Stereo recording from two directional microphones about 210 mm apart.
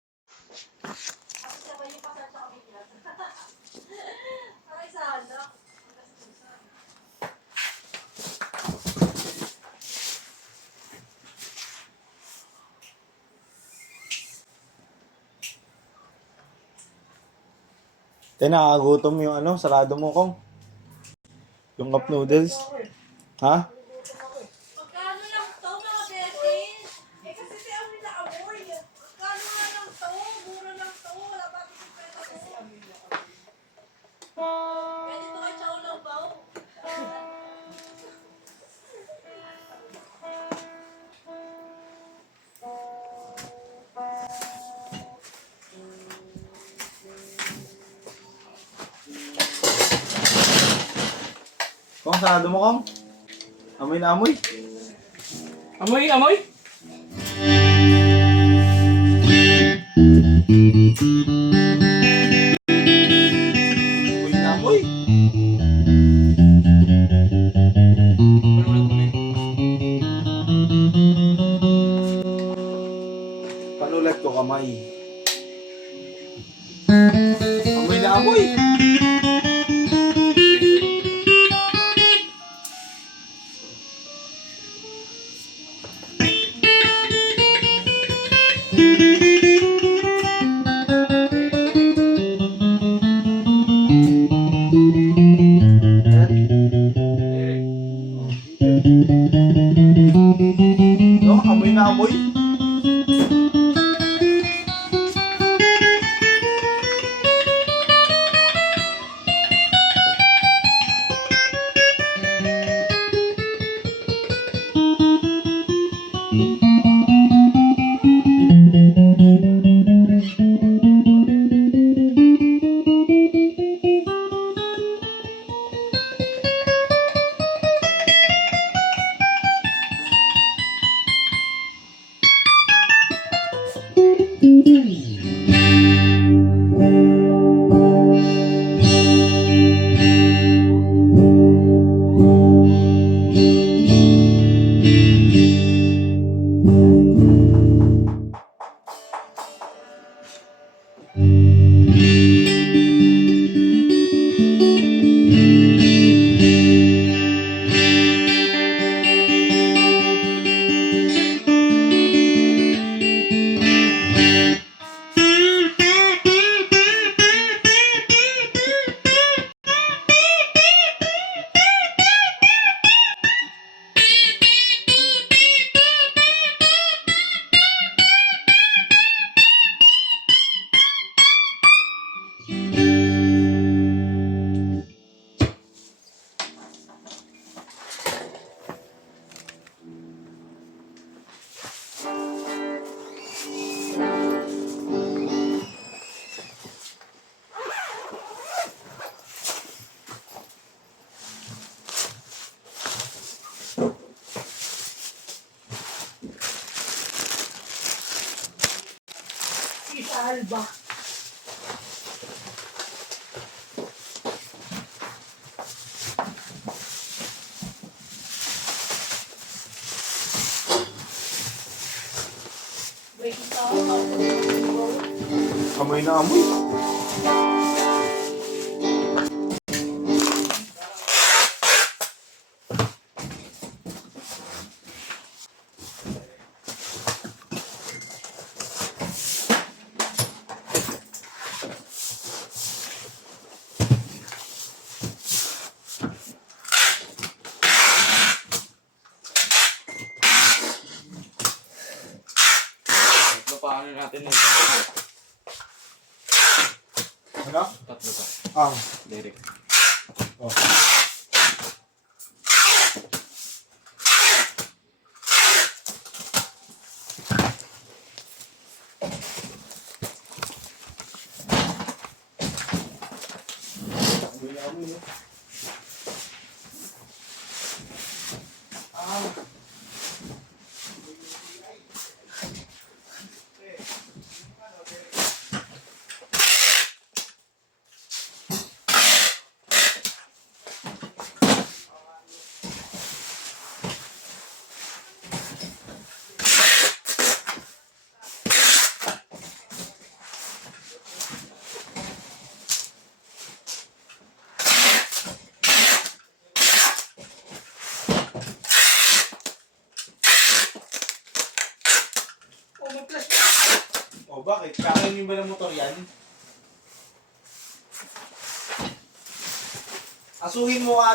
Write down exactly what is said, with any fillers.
Tayo nakakagutom yung ano, sarado mo kong. Yung cup noodles. Ha? Magkano lang to mga beses? Eh kasi si Amin na amoy. Magkano nga lang to? Mura lang to. Wala ba ito si Pwede kasi Amin na amoy. Pwede ito kay Chow lang ba? Kung sarado mo, Kong? Amoy na amoy. Amoy, amoy? Amoy na amoy. Panulat ko kamay. Amoy na amoy. No, amoy na amoy. Alba. Amoy na amoy. Paano natin yun? Ano? Tatlo pa. Ah. Direct. Oh. Ah. O bakit? Kakainin ba ng motor yan? Asuhin mo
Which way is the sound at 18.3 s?
25° right (ahead or behind).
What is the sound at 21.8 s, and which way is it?
Speech, 20° right (ahead or behind).